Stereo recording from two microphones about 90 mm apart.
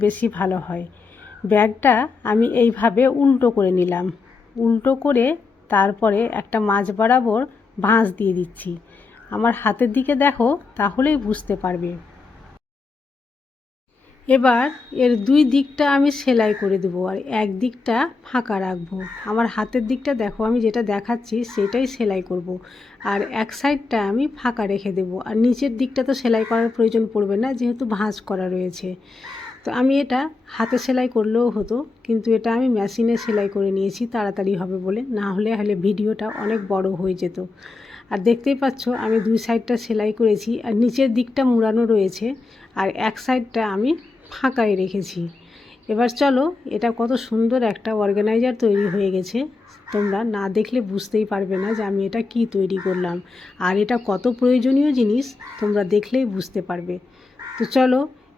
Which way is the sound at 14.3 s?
15° left (ahead or behind).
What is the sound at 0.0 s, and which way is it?
A woman's voice, 20° left (ahead or behind).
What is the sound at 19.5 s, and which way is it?
A woman's voice, 5° left (ahead or behind).